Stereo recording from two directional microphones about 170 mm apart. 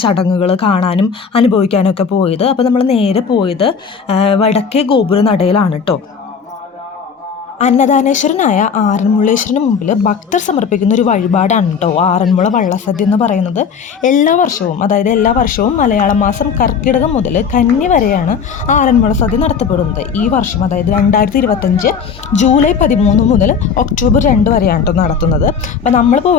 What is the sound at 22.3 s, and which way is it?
A woman's voice, 45° left (ahead or behind).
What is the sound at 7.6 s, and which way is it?
Speech, 45° left (ahead or behind).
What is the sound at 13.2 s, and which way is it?
A woman's voice, 50° left (ahead or behind).